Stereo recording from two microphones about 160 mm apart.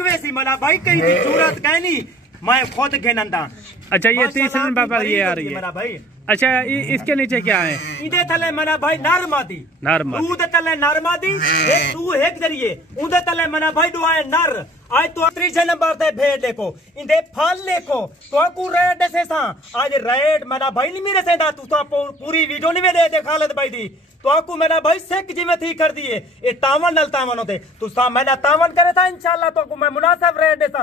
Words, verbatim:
वैसी मला भाई कहीं की जरूरत कहनी मैं खुद घेनंदा। अच्छा ये तीसरे नंबर ये आ रही है मेरा भाई। अच्छा इसके नीचे क्या है? इधे तले मना भाई नरमादी नरमा दूध तले नरमादी एक तू एक जरिए उधे तले मना भाई दुआए नर आज तो तीसरे नंबर ते भेड़ देखो इंदे फल देखो तो को रेट से सा आज रेट मना भाई नहीं मेरे से दा तू तो पूरी वीडियो नहीं दे दे खालिद भाई दी तो आपको मैंने भाई सेक जिम्मे थी कर दिए ये तावन नल तावन होते तो सा मैंने तावन करे था इंशाल्लाह तो आपको मैं मुनासिब रेट देता।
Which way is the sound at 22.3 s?
40° left (ahead or behind).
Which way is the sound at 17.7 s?
15° left (ahead or behind).